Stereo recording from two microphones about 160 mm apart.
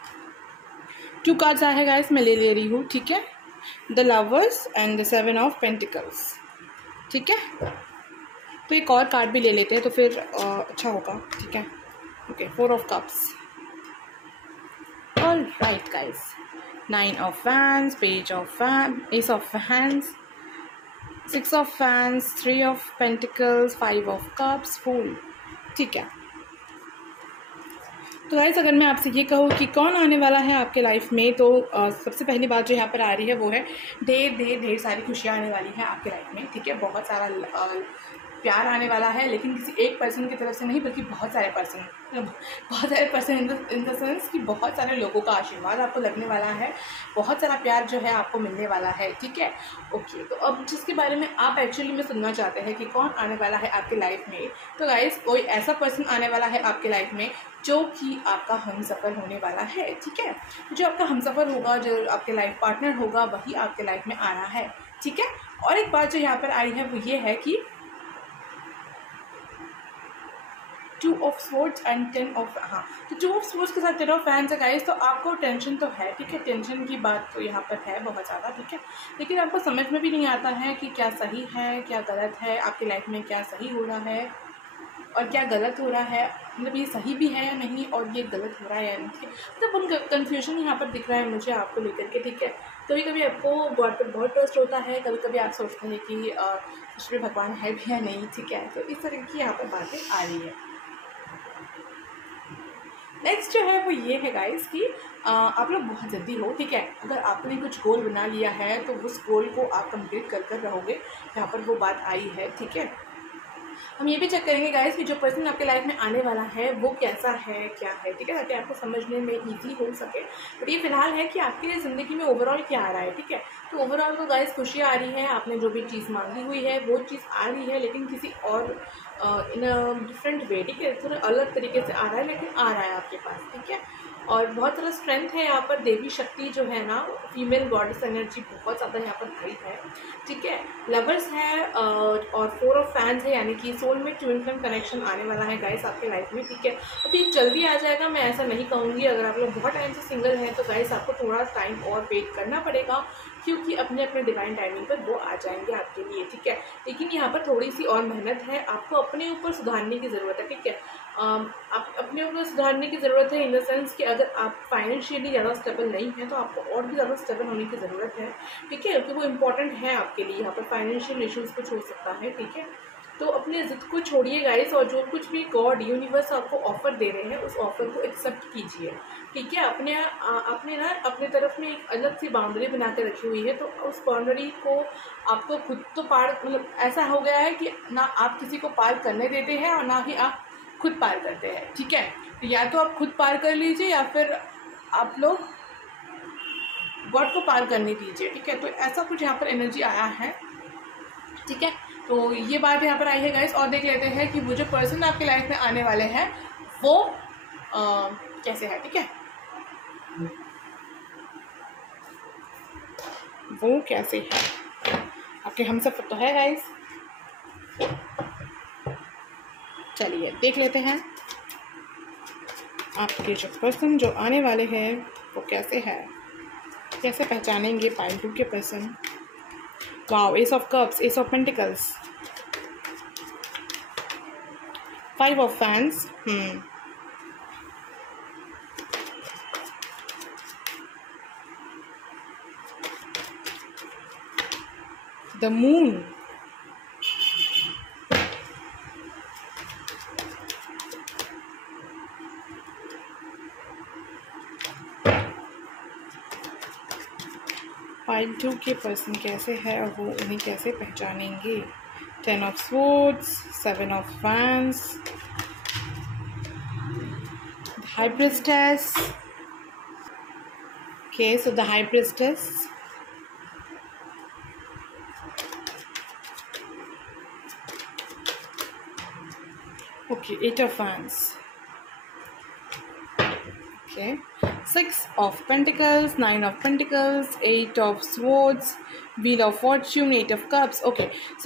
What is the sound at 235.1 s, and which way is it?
Speech, 40° left (ahead or behind).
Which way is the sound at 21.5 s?
30° left (ahead or behind).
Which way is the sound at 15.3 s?
25° left (ahead or behind).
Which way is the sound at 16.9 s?
30° left (ahead or behind).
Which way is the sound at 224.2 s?
40° left (ahead or behind).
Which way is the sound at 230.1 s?
40° left (ahead or behind).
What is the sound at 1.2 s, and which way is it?
A woman's voice, 35° left (ahead or behind).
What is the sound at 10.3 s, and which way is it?
Speech, 45° left (ahead or behind).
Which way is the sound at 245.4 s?
40° left (ahead or behind).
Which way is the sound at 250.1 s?
45° left (ahead or behind).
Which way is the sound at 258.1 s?
40° left (ahead or behind).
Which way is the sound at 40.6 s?
35° left (ahead or behind).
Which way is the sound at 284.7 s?
30° left (ahead or behind).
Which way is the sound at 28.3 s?
35° left (ahead or behind).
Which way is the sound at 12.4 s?
40° left (ahead or behind).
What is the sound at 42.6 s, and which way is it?
A woman's voice, 35° left (ahead or behind).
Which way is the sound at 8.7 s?
30° left (ahead or behind).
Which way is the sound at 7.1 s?
25° left (ahead or behind).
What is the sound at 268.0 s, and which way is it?
Speech, 35° left (ahead or behind).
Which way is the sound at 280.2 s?
45° left (ahead or behind).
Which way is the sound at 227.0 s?
45° left (ahead or behind).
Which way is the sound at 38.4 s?
35° left (ahead or behind).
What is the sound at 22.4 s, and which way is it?
A woman's voice, 30° left (ahead or behind).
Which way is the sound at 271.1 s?
40° left (ahead or behind).